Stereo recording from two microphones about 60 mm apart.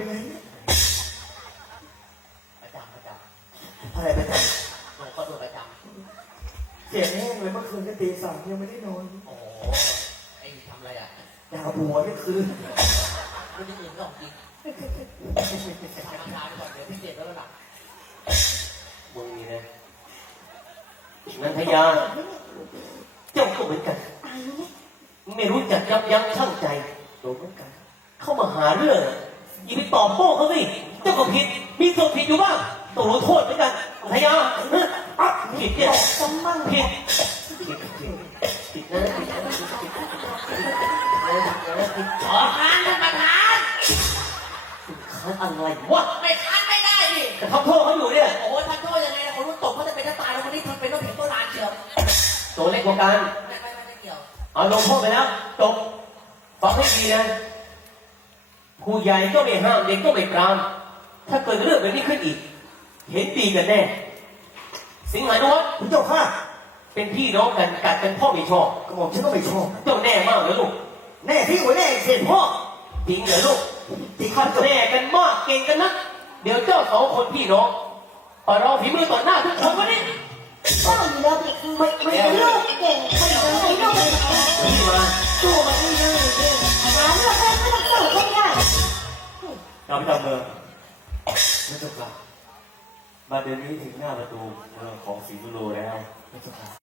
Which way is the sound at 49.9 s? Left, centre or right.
Left.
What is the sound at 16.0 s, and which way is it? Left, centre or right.
A man's voice, left.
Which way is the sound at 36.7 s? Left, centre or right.
Left.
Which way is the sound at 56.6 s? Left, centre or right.
Left.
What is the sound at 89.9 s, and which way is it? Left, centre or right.
A man's voice, left.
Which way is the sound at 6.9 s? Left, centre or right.
Left.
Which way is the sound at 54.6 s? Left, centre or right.
Left.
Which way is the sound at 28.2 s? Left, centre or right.
Left.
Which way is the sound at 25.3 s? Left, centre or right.
Left.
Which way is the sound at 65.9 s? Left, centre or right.
Left.